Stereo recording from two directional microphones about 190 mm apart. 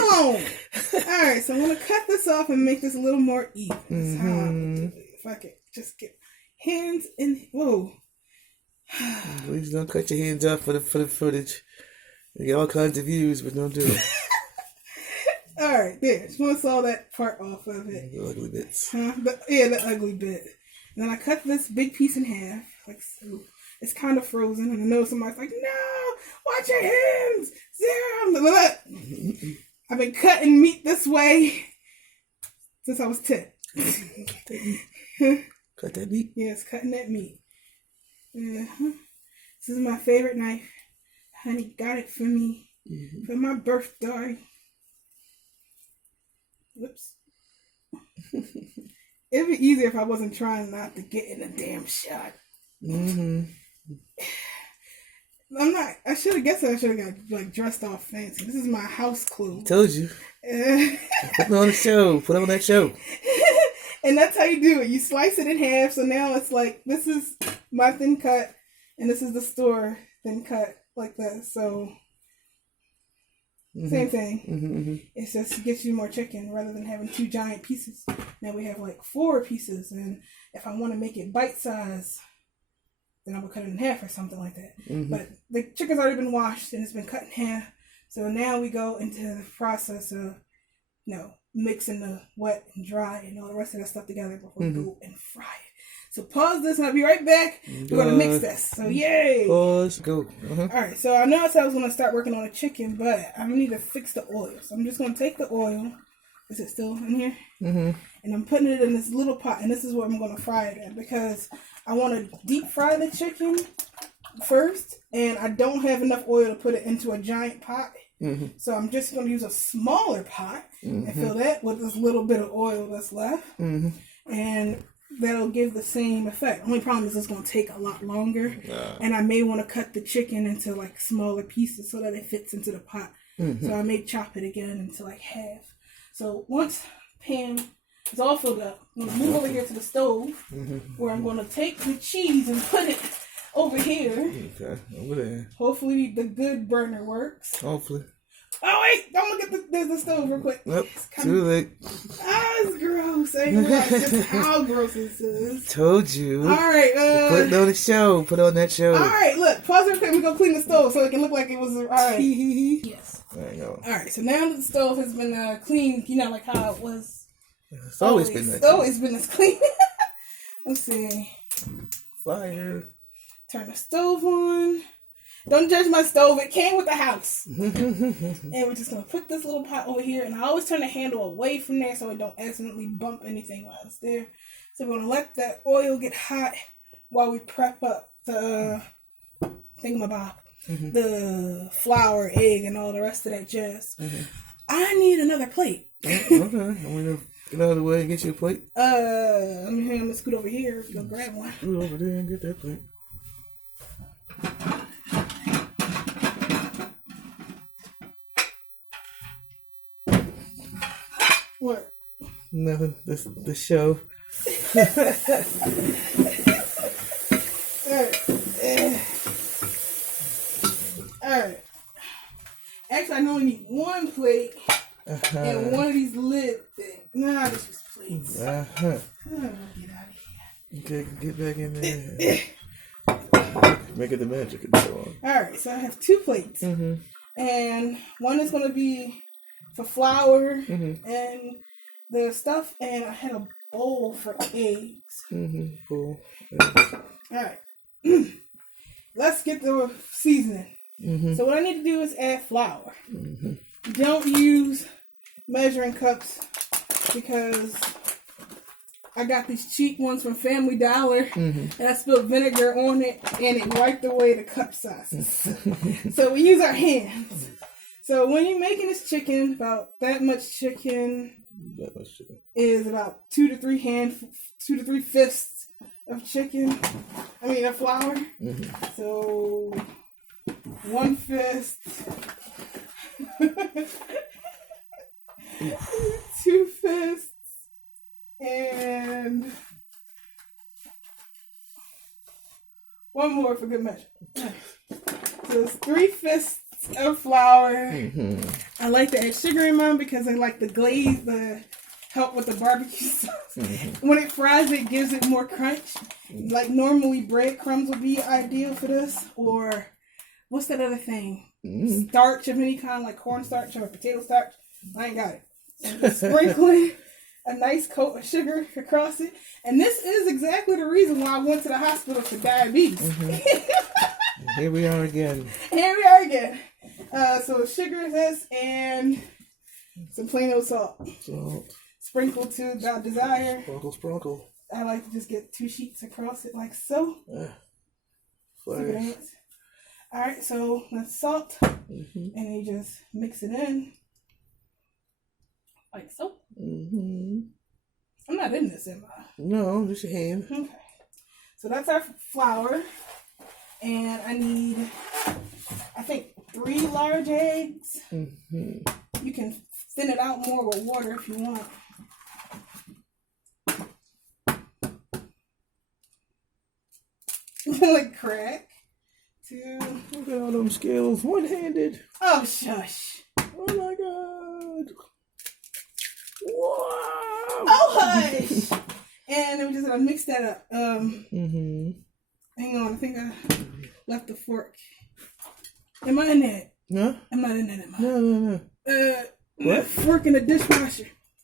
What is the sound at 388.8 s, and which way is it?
A woman's voice, 50° left (ahead or behind).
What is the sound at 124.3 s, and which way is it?
Speech, 45° left (ahead or behind).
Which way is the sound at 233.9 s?
Centre (ahead or behind).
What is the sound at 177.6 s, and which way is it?
Female singing, 5° left (ahead or behind).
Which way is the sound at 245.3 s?
Centre (ahead or behind).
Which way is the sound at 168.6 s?
45° left (ahead or behind).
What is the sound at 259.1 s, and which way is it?
Speech, 45° left (ahead or behind).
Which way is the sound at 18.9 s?
50° left (ahead or behind).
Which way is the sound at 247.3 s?
50° left (ahead or behind).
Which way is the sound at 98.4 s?
50° left (ahead or behind).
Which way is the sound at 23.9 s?
50° left (ahead or behind).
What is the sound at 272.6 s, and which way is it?
Speech, 45° left (ahead or behind).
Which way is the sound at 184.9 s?
50° left (ahead or behind).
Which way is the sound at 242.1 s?
45° left (ahead or behind).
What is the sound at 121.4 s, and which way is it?
Speech, 45° left (ahead or behind).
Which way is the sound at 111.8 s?
40° left (ahead or behind).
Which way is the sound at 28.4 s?
55° left (ahead or behind).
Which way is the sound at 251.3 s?
45° left (ahead or behind).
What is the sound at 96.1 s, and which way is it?
Speech, 50° left (ahead or behind).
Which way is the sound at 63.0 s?
50° left (ahead or behind).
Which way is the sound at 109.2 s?
45° left (ahead or behind).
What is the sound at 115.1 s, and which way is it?
Speech, 40° left (ahead or behind).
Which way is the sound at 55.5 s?
55° left (ahead or behind).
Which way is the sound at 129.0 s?
50° left (ahead or behind).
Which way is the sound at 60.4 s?
50° left (ahead or behind).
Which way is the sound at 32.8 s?
50° left (ahead or behind).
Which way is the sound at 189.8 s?
50° left (ahead or behind).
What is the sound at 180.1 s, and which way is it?
Speech, 45° left (ahead or behind).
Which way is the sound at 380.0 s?
50° left (ahead or behind).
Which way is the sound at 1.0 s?
50° left (ahead or behind).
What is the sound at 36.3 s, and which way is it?
A woman's voice, 50° left (ahead or behind).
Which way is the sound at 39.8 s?
50° left (ahead or behind).